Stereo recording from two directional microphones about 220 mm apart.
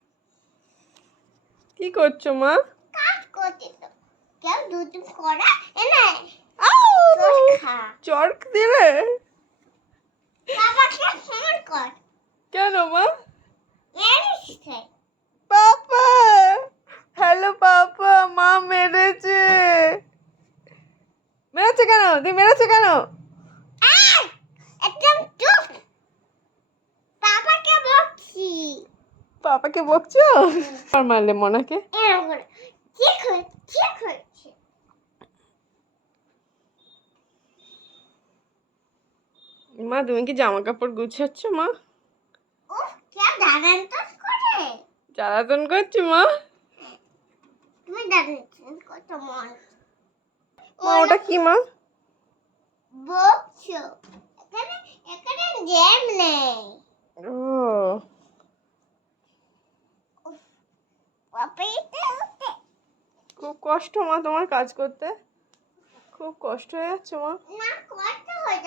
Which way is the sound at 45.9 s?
5° right (ahead or behind).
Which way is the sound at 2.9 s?
15° left (ahead or behind).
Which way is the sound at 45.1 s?
5° right (ahead or behind).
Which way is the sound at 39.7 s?
Centre (ahead or behind).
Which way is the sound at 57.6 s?
15° left (ahead or behind).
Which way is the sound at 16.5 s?
15° left (ahead or behind).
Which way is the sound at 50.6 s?
20° left (ahead or behind).